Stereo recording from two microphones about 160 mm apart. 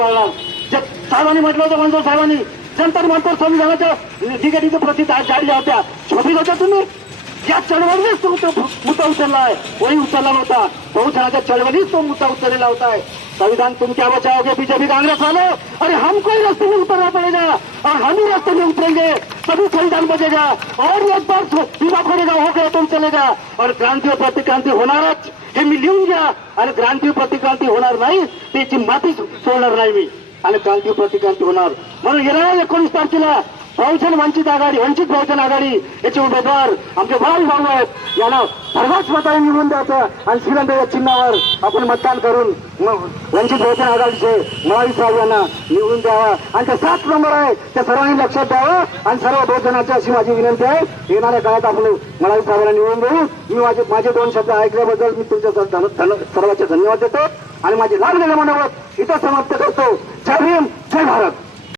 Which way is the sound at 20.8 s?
50° right (ahead or behind).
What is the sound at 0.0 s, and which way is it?
A man's voice, 40° right (ahead or behind).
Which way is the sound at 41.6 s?
15° right (ahead or behind).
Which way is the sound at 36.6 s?
35° right (ahead or behind).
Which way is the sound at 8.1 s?
30° right (ahead or behind).